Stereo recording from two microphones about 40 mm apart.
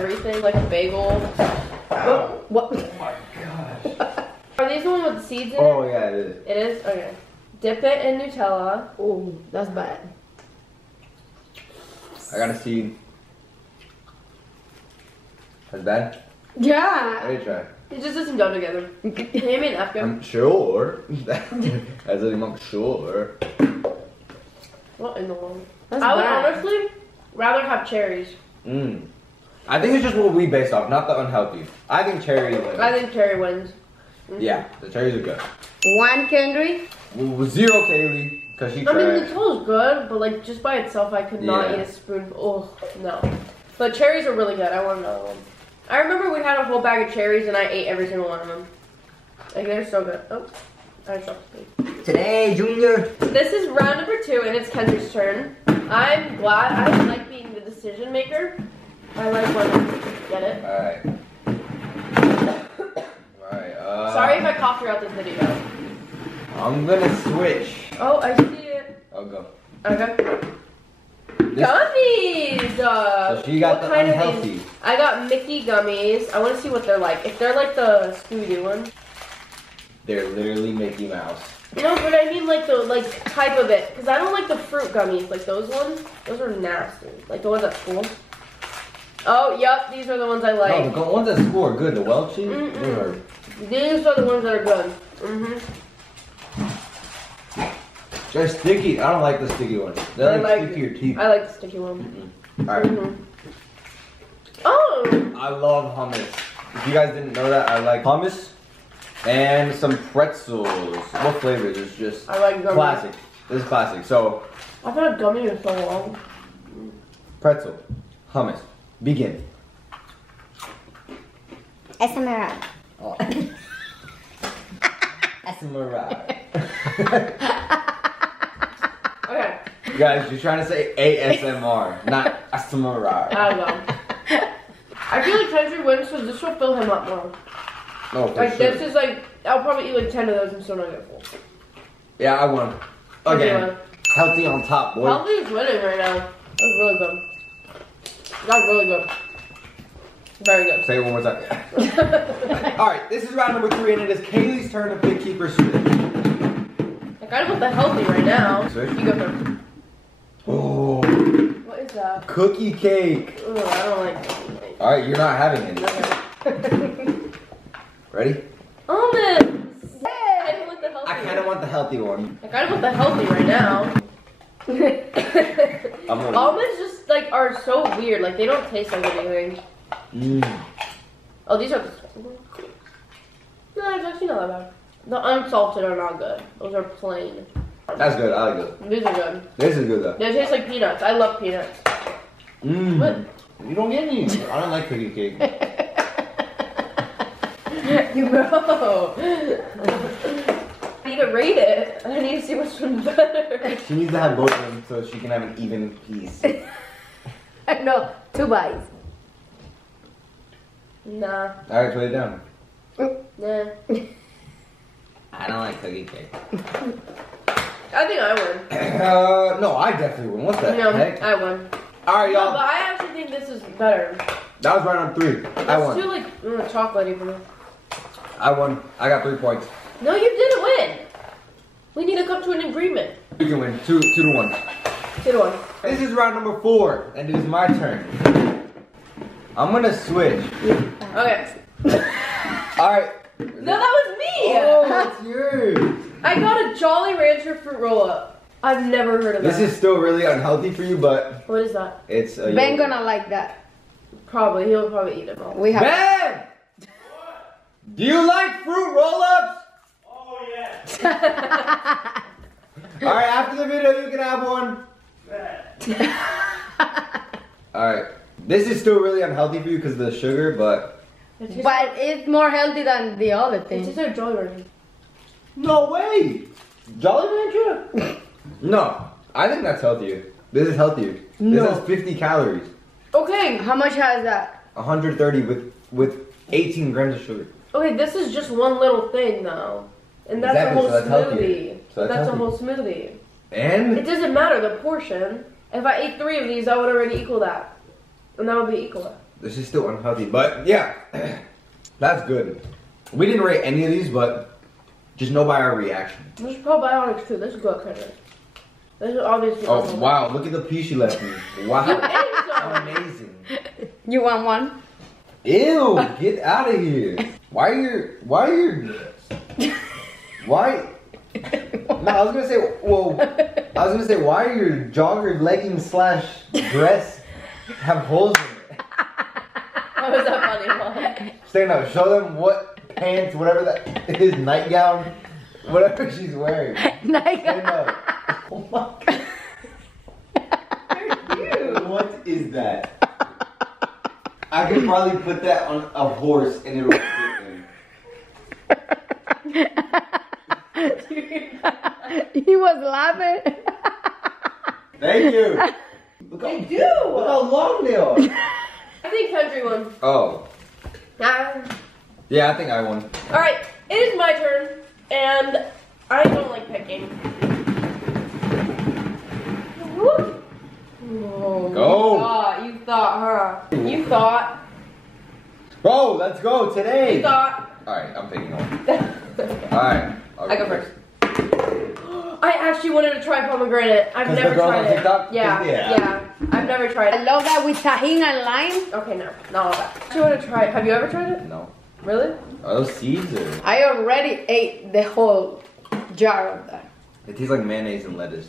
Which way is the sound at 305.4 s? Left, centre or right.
Centre.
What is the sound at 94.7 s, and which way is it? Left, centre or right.
Speech, centre.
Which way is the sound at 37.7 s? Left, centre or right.
Centre.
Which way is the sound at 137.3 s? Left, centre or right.
Centre.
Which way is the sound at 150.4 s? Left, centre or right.
Centre.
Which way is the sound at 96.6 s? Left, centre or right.
Right.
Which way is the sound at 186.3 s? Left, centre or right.
Centre.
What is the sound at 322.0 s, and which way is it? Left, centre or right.
Speech, centre.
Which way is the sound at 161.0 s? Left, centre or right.
Left.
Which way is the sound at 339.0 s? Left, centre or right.
Centre.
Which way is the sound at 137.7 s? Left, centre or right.
Centre.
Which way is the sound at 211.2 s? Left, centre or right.
Centre.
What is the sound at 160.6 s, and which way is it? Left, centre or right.
Dog, centre.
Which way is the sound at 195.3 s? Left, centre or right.
Centre.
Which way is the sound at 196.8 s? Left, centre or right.
Centre.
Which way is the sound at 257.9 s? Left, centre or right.
Centre.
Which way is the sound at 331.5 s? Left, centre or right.
Centre.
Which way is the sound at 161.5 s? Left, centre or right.
Centre.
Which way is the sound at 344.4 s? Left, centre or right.
Left.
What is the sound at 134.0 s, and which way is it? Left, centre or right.
Chuckle, centre.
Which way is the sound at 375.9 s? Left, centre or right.
Centre.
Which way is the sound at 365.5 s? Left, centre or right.
Centre.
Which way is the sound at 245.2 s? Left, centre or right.
Centre.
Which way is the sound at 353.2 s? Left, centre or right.
Right.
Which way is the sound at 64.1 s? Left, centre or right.
Centre.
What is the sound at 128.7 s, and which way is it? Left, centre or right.
Snicker, centre.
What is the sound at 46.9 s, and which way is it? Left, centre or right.
Speech, centre.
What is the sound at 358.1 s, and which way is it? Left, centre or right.
Speech, right.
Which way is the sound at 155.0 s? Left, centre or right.
Centre.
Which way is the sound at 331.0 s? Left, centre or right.
Left.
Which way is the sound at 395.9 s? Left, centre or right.
Centre.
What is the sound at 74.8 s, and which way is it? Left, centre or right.
Speech, centre.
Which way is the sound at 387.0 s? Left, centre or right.
Right.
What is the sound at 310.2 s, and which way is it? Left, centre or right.
Speech, centre.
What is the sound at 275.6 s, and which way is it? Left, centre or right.
Speech, centre.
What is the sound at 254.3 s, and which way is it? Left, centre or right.
Speech, centre.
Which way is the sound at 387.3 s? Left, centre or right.
Centre.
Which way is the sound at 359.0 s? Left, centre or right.
Centre.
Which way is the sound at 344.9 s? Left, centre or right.
Centre.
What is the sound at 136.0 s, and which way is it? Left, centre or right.
Speech, centre.